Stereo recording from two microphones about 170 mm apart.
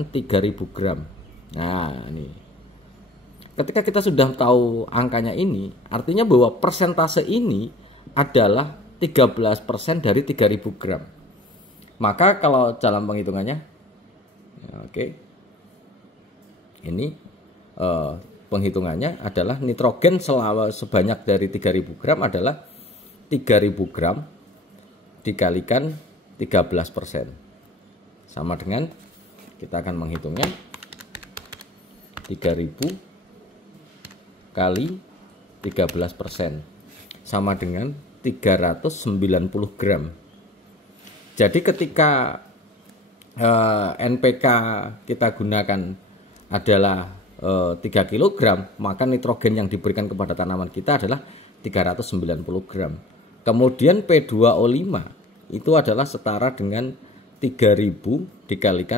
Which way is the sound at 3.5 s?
35° left (ahead or behind).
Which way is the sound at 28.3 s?
40° left (ahead or behind).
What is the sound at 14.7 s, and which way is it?
Speech, 40° left (ahead or behind).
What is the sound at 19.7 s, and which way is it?
Speech, 40° left (ahead or behind).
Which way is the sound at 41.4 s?
45° left (ahead or behind).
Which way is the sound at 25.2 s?
45° left (ahead or behind).